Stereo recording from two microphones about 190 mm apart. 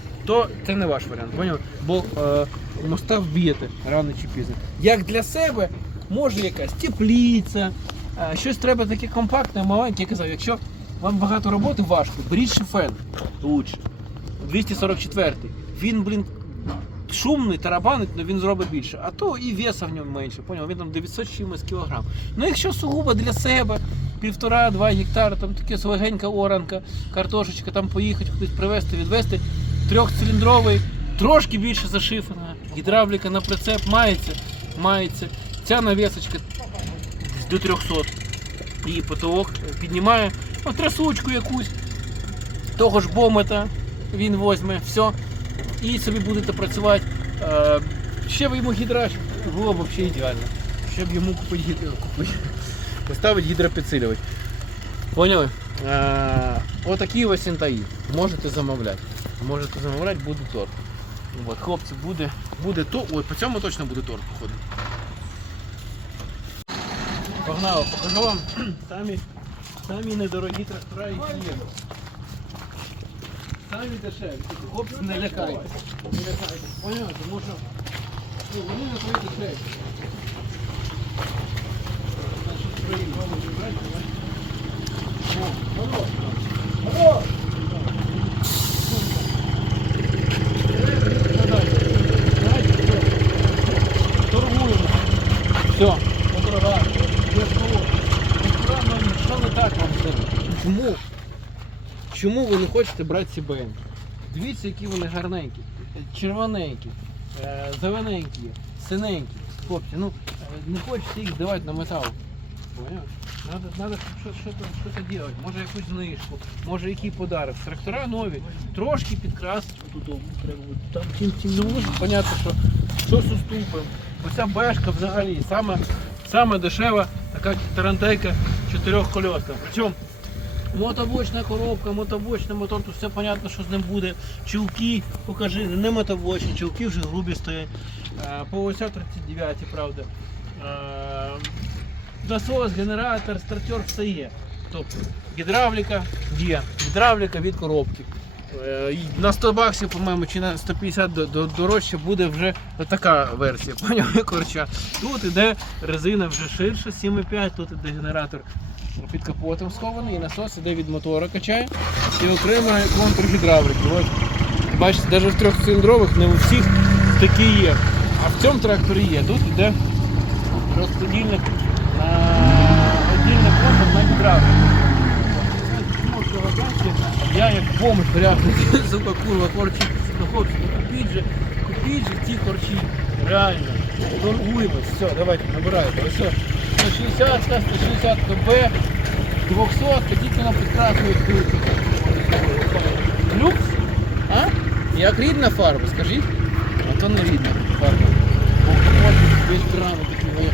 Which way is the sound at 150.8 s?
10° right (ahead or behind).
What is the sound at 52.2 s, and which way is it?
Speech, 20° right (ahead or behind).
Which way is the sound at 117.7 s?
Centre (ahead or behind).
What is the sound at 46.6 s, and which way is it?
Speech, 10° right (ahead or behind).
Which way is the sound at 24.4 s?
20° right (ahead or behind).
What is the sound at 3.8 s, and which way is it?
Speech, 50° right (ahead or behind).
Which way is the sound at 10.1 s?
35° right (ahead or behind).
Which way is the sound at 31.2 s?
15° right (ahead or behind).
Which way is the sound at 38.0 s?
60° right (ahead or behind).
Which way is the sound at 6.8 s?
60° right (ahead or behind).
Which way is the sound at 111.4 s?
20° left (ahead or behind).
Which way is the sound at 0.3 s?
5° right (ahead or behind).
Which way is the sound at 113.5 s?
5° right (ahead or behind).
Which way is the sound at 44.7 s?
15° right (ahead or behind).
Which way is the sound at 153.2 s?
Centre (ahead or behind).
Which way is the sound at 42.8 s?
15° right (ahead or behind).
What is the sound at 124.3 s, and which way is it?
Speech, 10° right (ahead or behind).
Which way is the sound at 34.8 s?
25° right (ahead or behind).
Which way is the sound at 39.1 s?
10° right (ahead or behind).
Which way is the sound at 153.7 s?
15° left (ahead or behind).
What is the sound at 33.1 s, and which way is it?
Speech, 30° right (ahead or behind).